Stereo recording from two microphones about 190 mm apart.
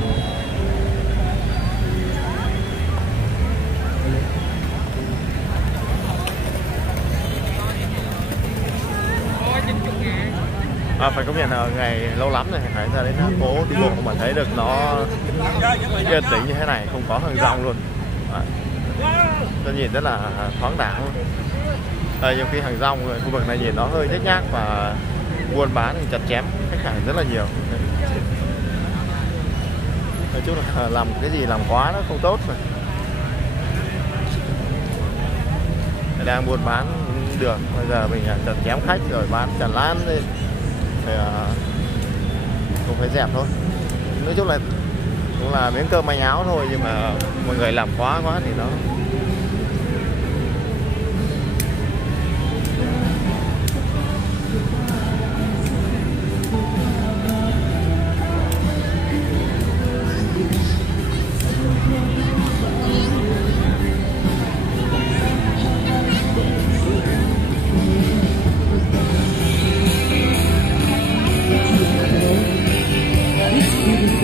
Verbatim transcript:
À, phải công nhận là ngày lâu lắm rồi phải ra đến phố đi bộ mà thấy được nó yên tĩnh như thế này, không có hàng rong luôn. Tôi nhìn rất là thoáng đãng. À, nhiều khi hàng rong rồi khu vực này nhìn nó hơi nhếch nhác và buôn bán thì chặt chém khách hàng rất là nhiều. Nói chung là làm cái gì làm quá nó không tốt rồi. Đang buôn bán được, bây giờ mình chặt chém khách rồi bán tràn lan lên thì cũng phải dẹp thôi. Nói chung là cũng là miếng cơm manh áo thôi, nhưng mà mọi người làm quá quá thì nó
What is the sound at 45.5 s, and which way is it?
Speech, 15° left (ahead or behind).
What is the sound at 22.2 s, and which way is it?
Speech, 5° left (ahead or behind).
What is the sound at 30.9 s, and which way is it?
Speech, 20° left (ahead or behind).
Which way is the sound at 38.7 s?
10° left (ahead or behind).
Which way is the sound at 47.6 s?
Centre (ahead or behind).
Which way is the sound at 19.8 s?
10° left (ahead or behind).